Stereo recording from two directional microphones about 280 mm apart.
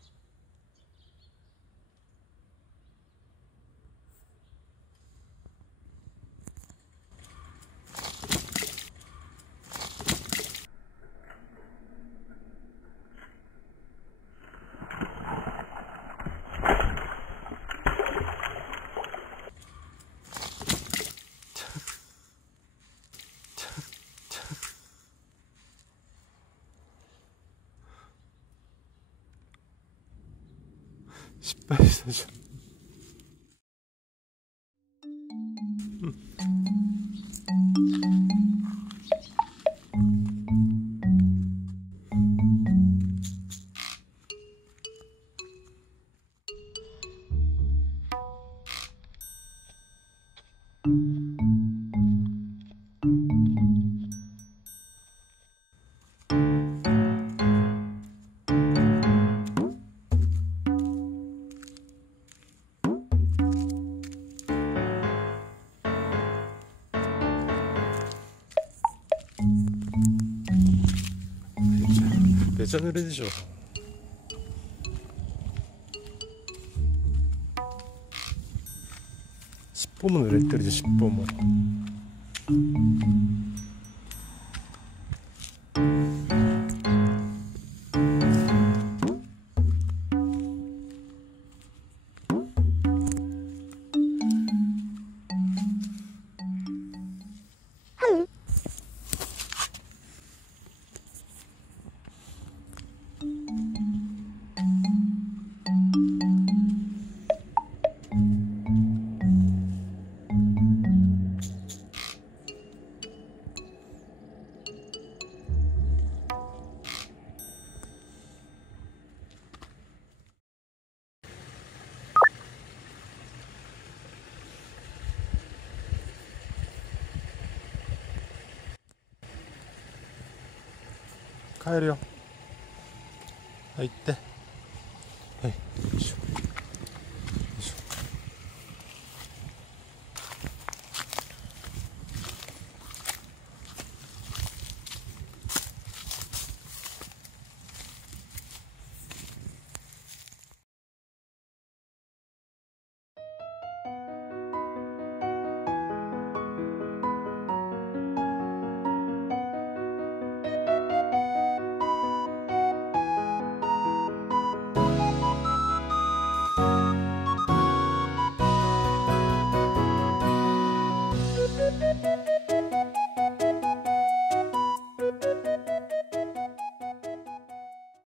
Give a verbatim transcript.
失敗したじゃん。べちゃ濡れでしょ。尻尾も濡れてるで、尻尾も。帰るよ。はい、行って。はい、よいしょ。よいしょ。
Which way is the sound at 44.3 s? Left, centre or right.
Centre.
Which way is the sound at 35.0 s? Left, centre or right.
Centre.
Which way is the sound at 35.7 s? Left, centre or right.
Centre.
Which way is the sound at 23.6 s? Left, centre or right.
Centre.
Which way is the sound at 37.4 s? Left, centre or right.
Centre.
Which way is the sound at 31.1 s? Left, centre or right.
Centre.